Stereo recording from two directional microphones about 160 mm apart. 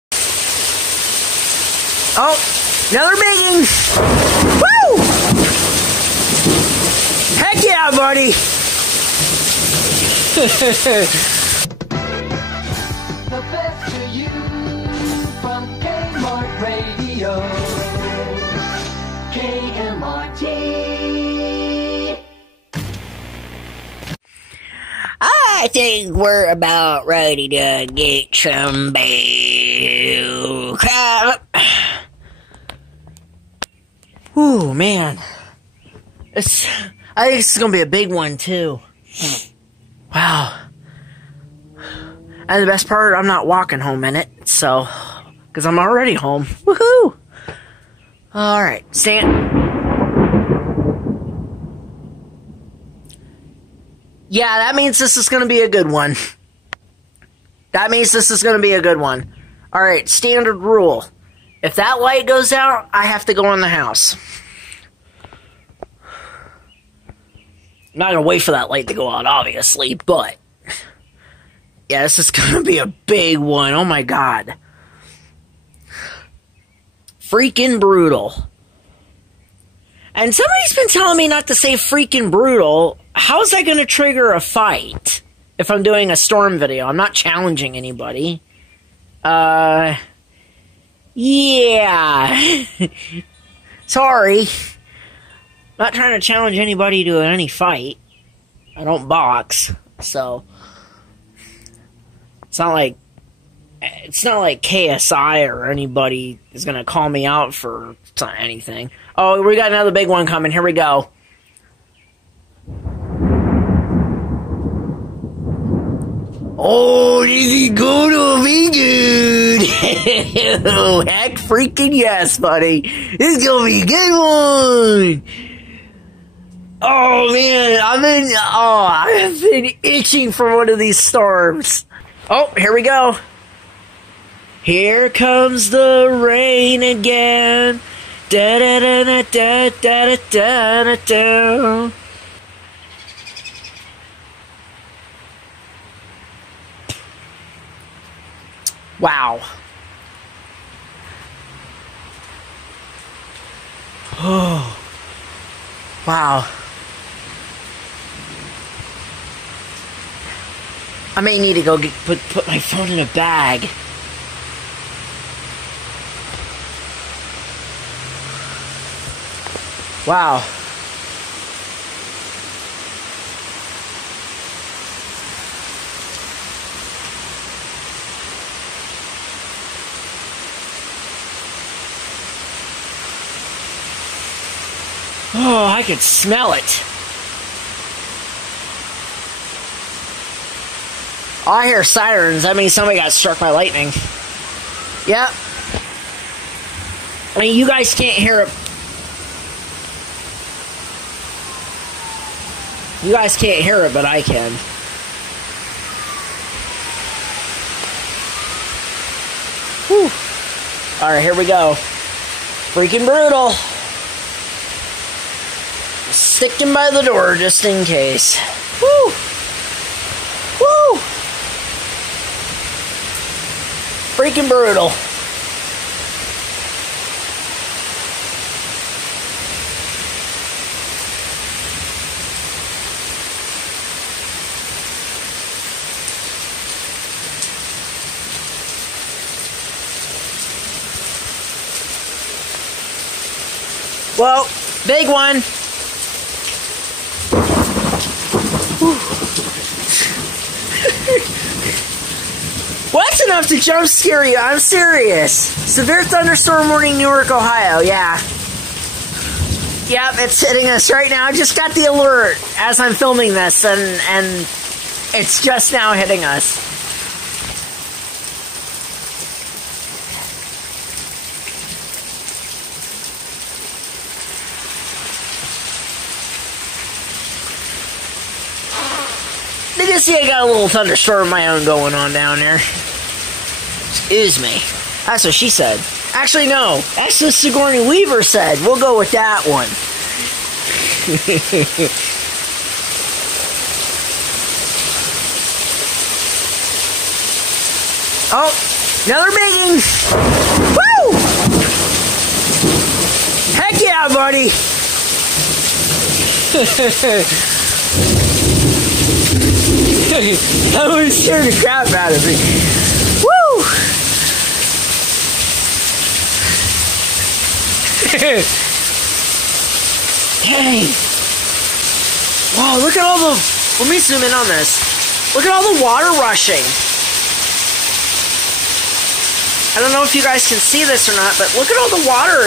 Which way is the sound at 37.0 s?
20° right (ahead or behind).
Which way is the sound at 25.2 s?
40° right (ahead or behind).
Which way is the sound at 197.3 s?
40° right (ahead or behind).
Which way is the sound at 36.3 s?
30° right (ahead or behind).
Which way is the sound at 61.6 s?
10° right (ahead or behind).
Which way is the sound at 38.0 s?
35° right (ahead or behind).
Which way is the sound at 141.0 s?
40° right (ahead or behind).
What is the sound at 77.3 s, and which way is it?
A woman's voice, 35° right (ahead or behind).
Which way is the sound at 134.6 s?
50° right (ahead or behind).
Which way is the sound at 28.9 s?
40° right (ahead or behind).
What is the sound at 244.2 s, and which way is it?
Speech, 20° right (ahead or behind).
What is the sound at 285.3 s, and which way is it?
Sizzle, 45° right (ahead or behind).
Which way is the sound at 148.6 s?
25° right (ahead or behind).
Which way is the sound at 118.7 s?
30° right (ahead or behind).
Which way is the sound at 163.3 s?
35° right (ahead or behind).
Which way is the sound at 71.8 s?
25° right (ahead or behind).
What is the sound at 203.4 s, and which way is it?
A woman's voice, 55° right (ahead or behind).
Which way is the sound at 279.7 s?
20° right (ahead or behind).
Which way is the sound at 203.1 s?
30° right (ahead or behind).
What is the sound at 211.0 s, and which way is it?
Speech, 25° right (ahead or behind).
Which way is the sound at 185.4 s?
40° right (ahead or behind).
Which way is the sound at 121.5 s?
20° right (ahead or behind).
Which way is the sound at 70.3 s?
15° right (ahead or behind).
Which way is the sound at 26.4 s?
55° right (ahead or behind).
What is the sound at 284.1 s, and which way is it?
Speech, 30° right (ahead or behind).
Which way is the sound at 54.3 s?
25° right (ahead or behind).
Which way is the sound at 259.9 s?
10° right (ahead or behind).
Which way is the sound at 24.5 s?
15° right (ahead or behind).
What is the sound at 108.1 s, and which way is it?
Speech, 25° right (ahead or behind).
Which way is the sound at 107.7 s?
15° right (ahead or behind).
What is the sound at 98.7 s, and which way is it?
Speech, 50° right (ahead or behind).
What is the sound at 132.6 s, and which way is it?
A woman's voice, 20° right (ahead or behind).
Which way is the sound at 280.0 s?
35° right (ahead or behind).